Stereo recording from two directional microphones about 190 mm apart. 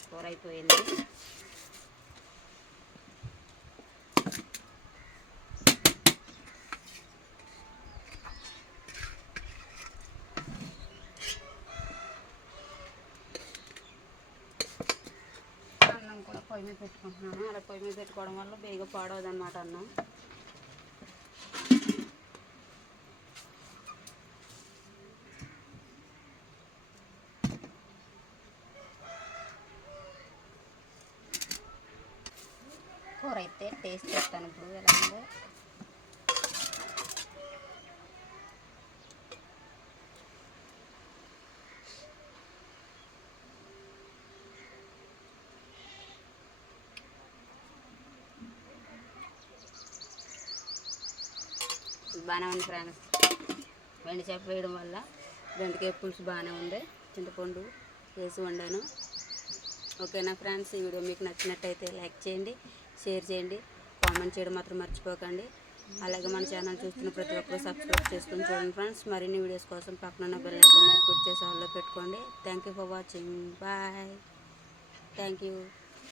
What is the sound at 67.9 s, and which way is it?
Speech, centre (ahead or behind).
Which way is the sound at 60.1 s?
15° left (ahead or behind).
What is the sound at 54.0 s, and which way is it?
Speech, centre (ahead or behind).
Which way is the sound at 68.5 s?
15° left (ahead or behind).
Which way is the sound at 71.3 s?
10° left (ahead or behind).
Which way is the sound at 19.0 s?
5° left (ahead or behind).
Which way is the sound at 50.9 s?
55° left (ahead or behind).